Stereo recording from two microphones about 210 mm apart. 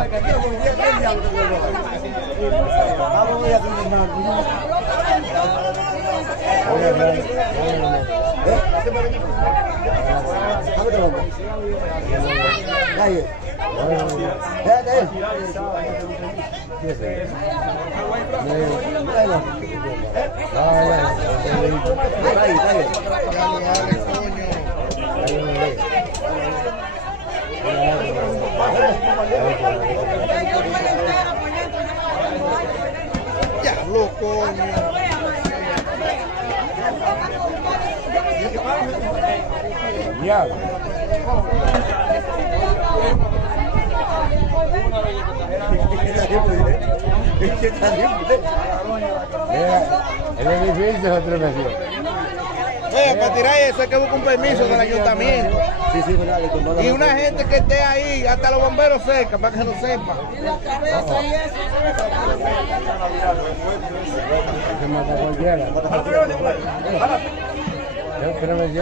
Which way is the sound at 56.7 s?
55° left (ahead or behind).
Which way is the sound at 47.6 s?
50° right (ahead or behind).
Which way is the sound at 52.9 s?
35° left (ahead or behind).